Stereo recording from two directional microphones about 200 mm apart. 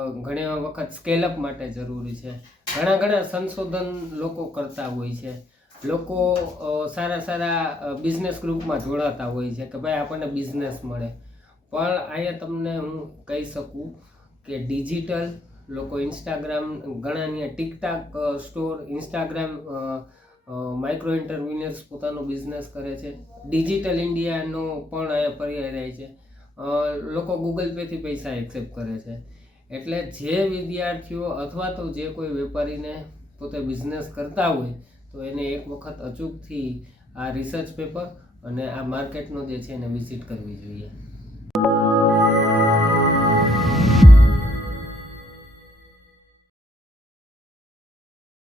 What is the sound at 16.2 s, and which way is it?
Speech, 5° right (ahead or behind).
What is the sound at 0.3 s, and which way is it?
Speech, 5° right (ahead or behind).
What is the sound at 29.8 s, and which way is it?
Speech, 5° right (ahead or behind).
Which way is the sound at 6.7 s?
5° right (ahead or behind).